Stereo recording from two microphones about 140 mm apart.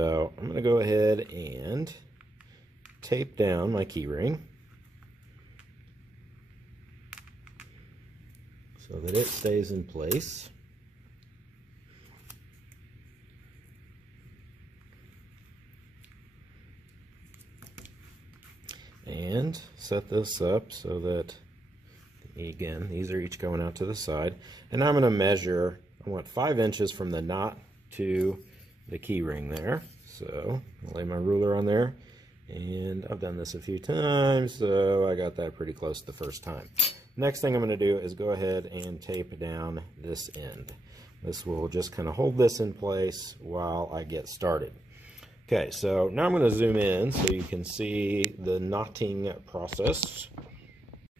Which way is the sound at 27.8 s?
15° right (ahead or behind).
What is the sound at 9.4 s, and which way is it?
Speech, 65° right (ahead or behind).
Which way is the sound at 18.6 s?
30° right (ahead or behind).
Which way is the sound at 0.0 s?
25° right (ahead or behind).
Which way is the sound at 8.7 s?
60° right (ahead or behind).